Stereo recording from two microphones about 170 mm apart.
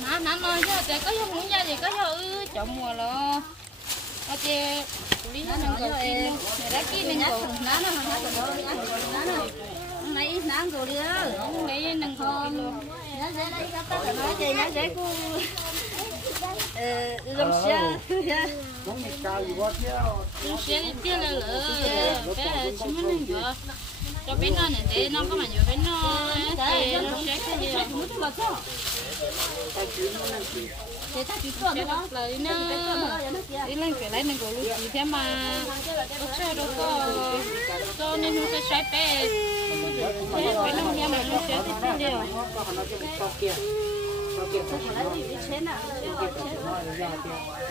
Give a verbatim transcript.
Nó nó nói chứ trẻ có vô muốn ra gì có vô chọn mùa lo. Ở chị lý nó nằm cầu kim luôn. Đã kia mình cầu nó nó nó nó nó này nó rồi đi á. Này nằm cầu kim luôn. Nó dễ đây các bác là nói gì nó dễ cu. Ờ làm sao? Làm sao đi kia là lỡ cái chim nó nữa. Cho bên nó này để nó có mà nhiều bên nó thì nó sẽ cái gì đó. Để ta chỉ còn nó lấy nó đi lên cái lấy mình có lúc gì thế mà lúc chơi đâu có cho nên nó sẽ sai bé cái nó nhà mình nó sẽ thế điều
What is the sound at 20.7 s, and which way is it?
Speech, centre (ahead or behind).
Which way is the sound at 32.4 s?
5° left (ahead or behind).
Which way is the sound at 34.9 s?
Centre (ahead or behind).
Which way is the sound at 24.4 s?
Centre (ahead or behind).